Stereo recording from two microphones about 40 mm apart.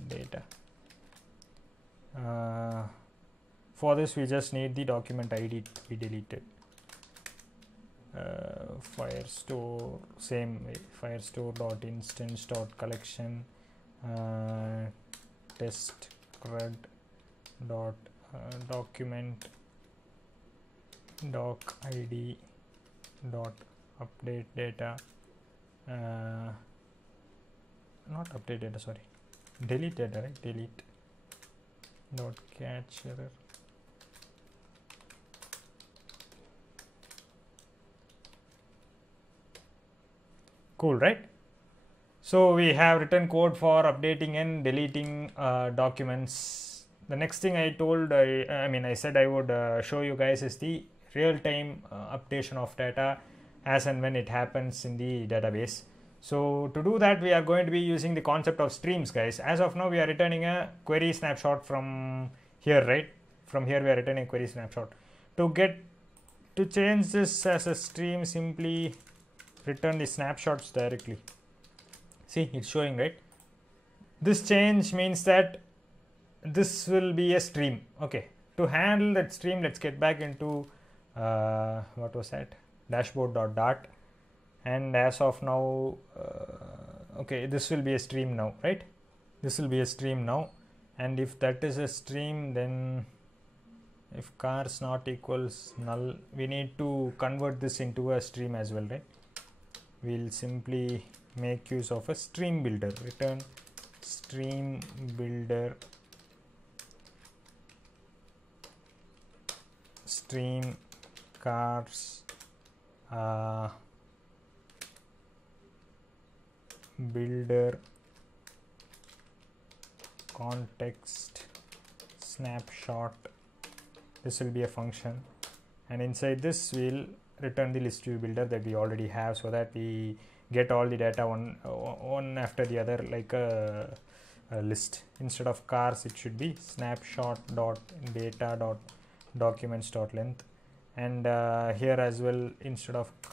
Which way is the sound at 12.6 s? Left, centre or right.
Centre.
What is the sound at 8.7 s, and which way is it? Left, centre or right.
Speech, centre.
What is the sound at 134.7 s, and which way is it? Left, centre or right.
Speech, right.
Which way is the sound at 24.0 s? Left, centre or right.
Centre.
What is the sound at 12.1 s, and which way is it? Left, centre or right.
Speech, right.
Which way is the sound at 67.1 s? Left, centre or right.
Right.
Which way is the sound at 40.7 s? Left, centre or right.
Centre.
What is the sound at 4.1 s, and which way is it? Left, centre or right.
Speech, centre.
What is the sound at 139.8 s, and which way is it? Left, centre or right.
Speech, centre.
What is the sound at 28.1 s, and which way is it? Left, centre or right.
Speech, centre.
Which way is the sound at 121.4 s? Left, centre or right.
Centre.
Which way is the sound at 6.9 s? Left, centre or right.
Right.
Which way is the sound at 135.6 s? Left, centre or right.
Centre.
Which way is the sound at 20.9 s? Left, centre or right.
Centre.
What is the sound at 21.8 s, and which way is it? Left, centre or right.
Speech, centre.